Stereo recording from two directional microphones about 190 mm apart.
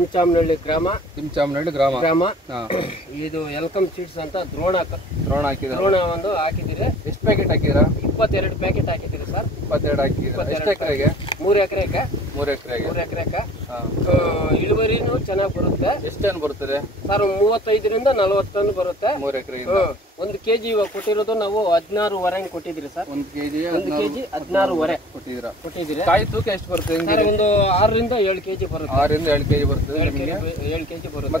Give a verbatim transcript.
ತಿಂಚಾಮನಹಳ್ಳಿ ಗ್ರಾಮ ತಿಂಚಾಮನಹಳ್ಳಿ ಗ್ರಾಮ ಗ್ರಾಮ ಇದು ವೆಲ್ಕಮ್ ಸೀಡ್ಸ್ ಅಂತ ದ್ರೋಣ ದ್ರೋಣ ಹಾಕಿದ್ರೆ ದ್ರೋಣ ಒಂದು ಹಾಕಿದಿರಿ. ಎಷ್ಟು ಪ್ಯಾಕೆಟ್ ಹಾಕಿದ್ರಾ? ಇಪ್ಪತ್ತೆರಡು ಪ್ಯಾಕೆಟ್ ಹಾಕಿದಿರಿ ಸರ್. ಇಪ್ಪತ್ತೆರಡು ಹಾಕಿದ್ರೆ ಎಷ್ಟು ಎಕರೆಗೆ? ಮೂರು ಎಕರೆಗೆ ಮೂರು ಎಕರೆಗೆ ಮೂರು ಎಕರೆಗೆ ಇಳುವರಿನೂ ಚೆನ್ನಾಗಿ ಬರುತ್ತೆ. ಎಷ್ಟು ಟನ್ ಬರುತ್ತದೆ ಸರ್? ಮೂವತ್ತೈದರಿಂದ ನಲವತ್ತು ಟನ್ ಬರುತ್ತೆ ಮೂರು ಎಕರೆಗೆ. ಒಂದು ಕೆಜಿ ಇವಾಗ ಕೊಟ್ಟಿರೋದು ನಾವು ಹದಿನಾರುವರೆ ಕೊಟ್ಟಿದ್ರಿ ಸರ್. ಒಂದು ಕೆಜಿ ಒಂದು ಕೆಜಿ ಹದಿನಾರುವರೆ ಕೊಟ್ಟಿದ್ರ ಕೊಟ್ಟಿದ್ದೀರಿ. ಕಾಯಿ ತೂಕ ಎಷ್ಟು ಬರುತ್ತೆ? ಒಂದು ಆರರಿಂದ ಏಳು ಕೆಜಿ ಬರುತ್ತೆ. ಆರರಿಂದ ಏಳು ಕೆಜಿ ಬರುತ್ತೆ. ಏಳು ಕೆಜಿ ಬರುತ್ತೆ.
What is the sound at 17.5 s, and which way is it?
Speech, 25° left (ahead or behind).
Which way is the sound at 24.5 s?
Centre (ahead or behind).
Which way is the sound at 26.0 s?
10° left (ahead or behind).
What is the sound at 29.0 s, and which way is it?
Speech, 10° right (ahead or behind).